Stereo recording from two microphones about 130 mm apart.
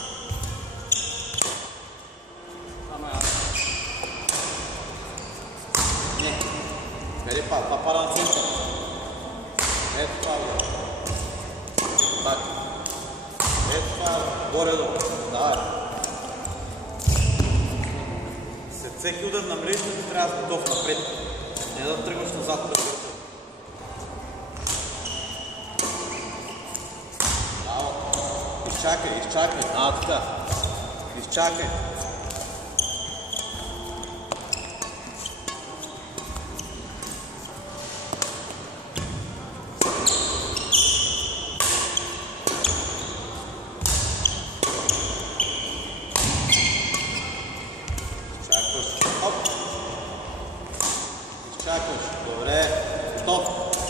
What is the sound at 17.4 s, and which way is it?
Basketball bounce, 30° left (ahead or behind).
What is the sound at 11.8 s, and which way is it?
Basketball bounce, 65° right (ahead or behind).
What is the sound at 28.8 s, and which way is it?
Speech, 30° right (ahead or behind).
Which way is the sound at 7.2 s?
30° right (ahead or behind).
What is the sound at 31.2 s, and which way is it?
Speech, 25° right (ahead or behind).